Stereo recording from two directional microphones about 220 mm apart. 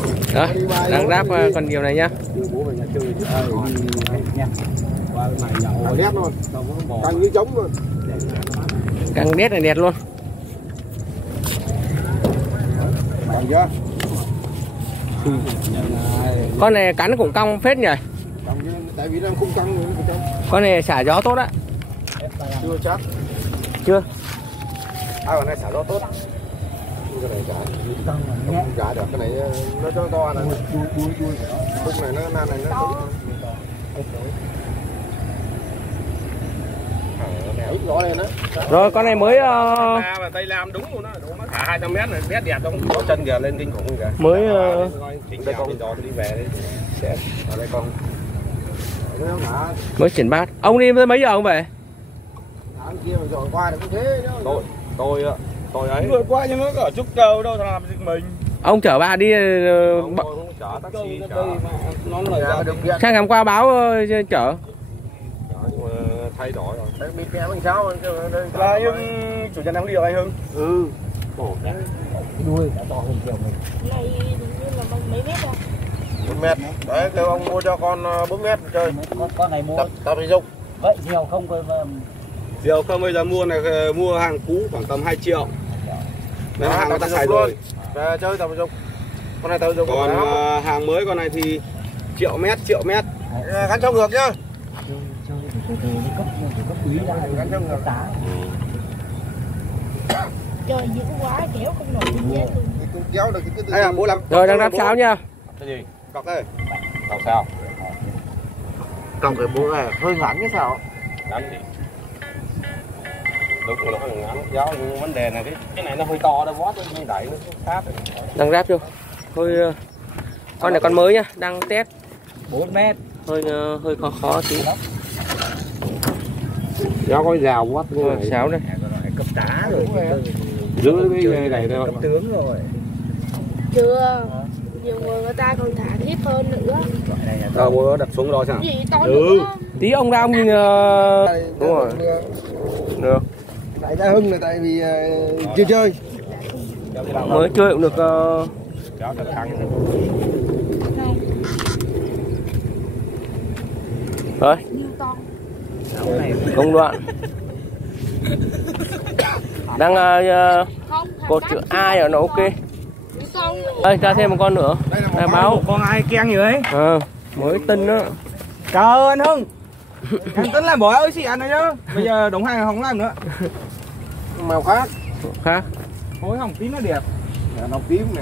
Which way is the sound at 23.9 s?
10° left (ahead or behind).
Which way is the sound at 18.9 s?
40° right (ahead or behind).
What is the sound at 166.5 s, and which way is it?
Speech, 5° left (ahead or behind).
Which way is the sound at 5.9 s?
25° right (ahead or behind).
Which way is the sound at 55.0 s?
Centre (ahead or behind).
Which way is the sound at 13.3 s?
30° right (ahead or behind).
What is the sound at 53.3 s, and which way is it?
Speech, 15° right (ahead or behind).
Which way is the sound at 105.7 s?
5° right (ahead or behind).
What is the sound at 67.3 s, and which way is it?
Speech, 10° right (ahead or behind).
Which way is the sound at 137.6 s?
15° right (ahead or behind).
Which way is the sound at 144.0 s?
45° right (ahead or behind).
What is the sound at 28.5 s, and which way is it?
Speech, 15° right (ahead or behind).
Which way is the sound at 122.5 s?
45° right (ahead or behind).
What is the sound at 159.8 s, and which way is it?
Speech, 5° left (ahead or behind).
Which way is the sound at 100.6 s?
30° right (ahead or behind).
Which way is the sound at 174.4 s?
15° right (ahead or behind).